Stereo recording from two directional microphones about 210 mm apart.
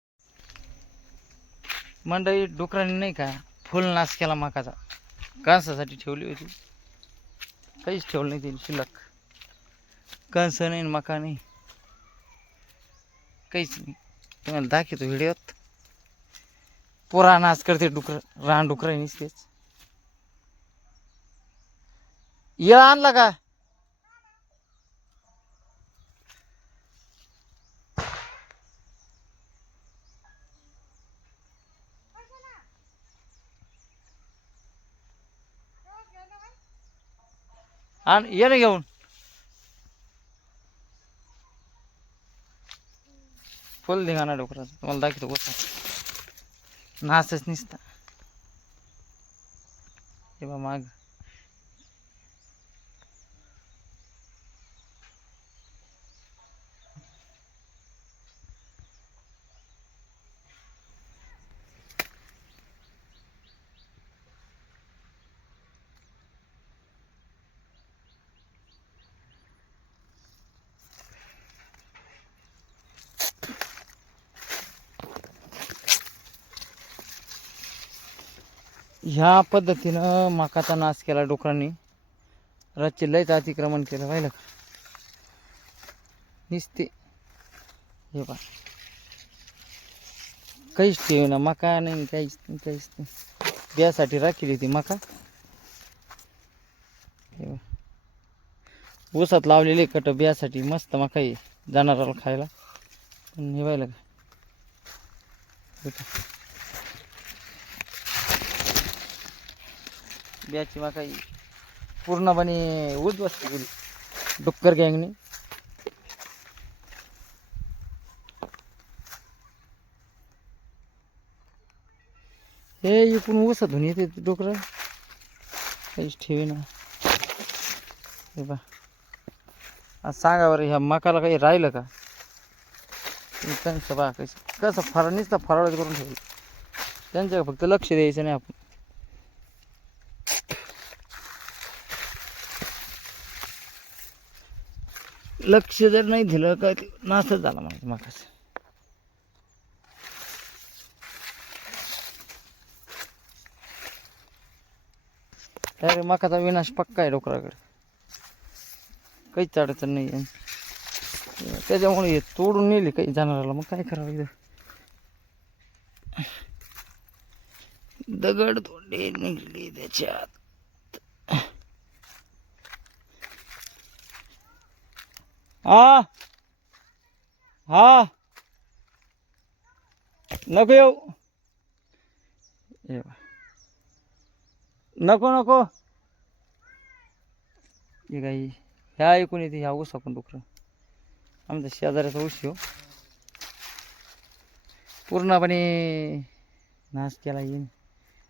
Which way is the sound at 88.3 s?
40° right (ahead or behind).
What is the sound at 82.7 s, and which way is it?
Speech, 10° right (ahead or behind).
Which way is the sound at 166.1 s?
35° right (ahead or behind).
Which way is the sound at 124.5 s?
5° right (ahead or behind).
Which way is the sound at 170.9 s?
35° right (ahead or behind).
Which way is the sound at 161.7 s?
5° right (ahead or behind).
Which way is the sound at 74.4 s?
5° left (ahead or behind).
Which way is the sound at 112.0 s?
15° right (ahead or behind).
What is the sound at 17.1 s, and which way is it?
Speech, 10° right (ahead or behind).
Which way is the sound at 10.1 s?
5° right (ahead or behind).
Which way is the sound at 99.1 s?
30° right (ahead or behind).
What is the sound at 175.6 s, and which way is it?
Speech, 30° right (ahead or behind).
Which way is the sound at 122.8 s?
20° right (ahead or behind).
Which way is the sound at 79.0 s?
20° right (ahead or behind).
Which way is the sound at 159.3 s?
5° right (ahead or behind).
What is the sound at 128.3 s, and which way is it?
Speech, 5° right (ahead or behind).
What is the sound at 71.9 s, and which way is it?
Dog, 50° left (ahead or behind).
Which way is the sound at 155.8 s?
20° right (ahead or behind).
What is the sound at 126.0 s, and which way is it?
Speech, 20° right (ahead or behind).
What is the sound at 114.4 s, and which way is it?
Speech, 15° right (ahead or behind).